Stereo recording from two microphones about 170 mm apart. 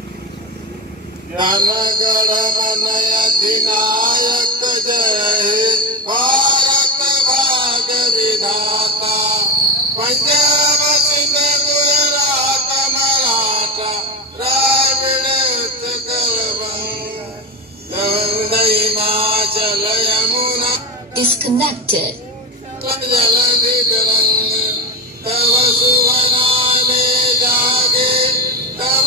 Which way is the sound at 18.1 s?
35° right (ahead or behind).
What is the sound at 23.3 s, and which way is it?
Music, 65° right (ahead or behind).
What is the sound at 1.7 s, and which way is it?
Music, 25° right (ahead or behind).